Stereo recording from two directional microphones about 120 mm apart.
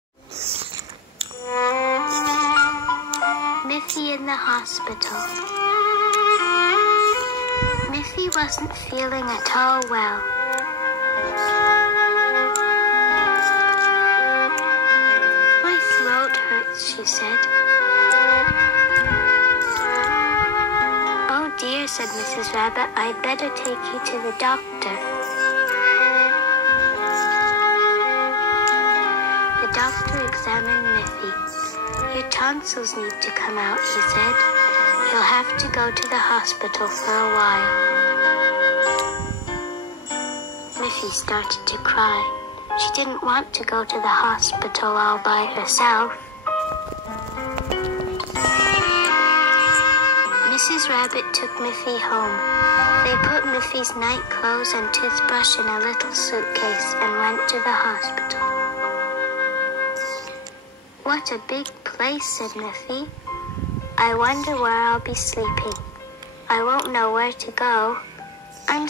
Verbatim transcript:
Miffy in the hospital. Miffy wasn't feeling at all well. My throat hurts, she said. Oh dear, said Missus Rabbit, I'd better take you to the doctor. The doctor examined Miffy. Your tonsils need to come out, he said. You'll have to go to the hospital for a while. Miffy started to cry. She didn't want to go to the hospital all by herself. Missus Rabbit took Miffy home. They put Miffy's night clothes and toothbrush in a little suitcase and went to the hospital. What a big place, said Miffy. I wonder where I'll be sleeping. I won't know where to go. I'm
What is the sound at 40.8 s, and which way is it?
Speech, 35° left (ahead or behind).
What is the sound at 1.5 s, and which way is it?
Music, 30° left (ahead or behind).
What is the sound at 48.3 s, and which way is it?
Music, 30° left (ahead or behind).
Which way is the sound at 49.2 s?
25° left (ahead or behind).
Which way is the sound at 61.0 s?
30° left (ahead or behind).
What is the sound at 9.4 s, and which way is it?
Speech, 30° left (ahead or behind).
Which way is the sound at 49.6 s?
35° left (ahead or behind).